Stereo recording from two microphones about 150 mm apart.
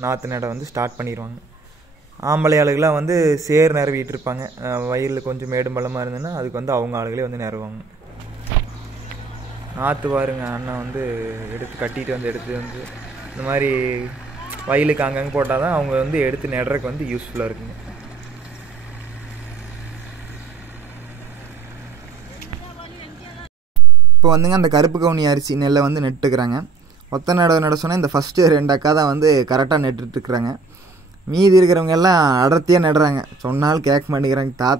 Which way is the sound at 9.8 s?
15° right (ahead or behind).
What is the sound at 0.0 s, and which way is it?
A man's voice, 20° right (ahead or behind).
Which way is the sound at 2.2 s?
20° right (ahead or behind).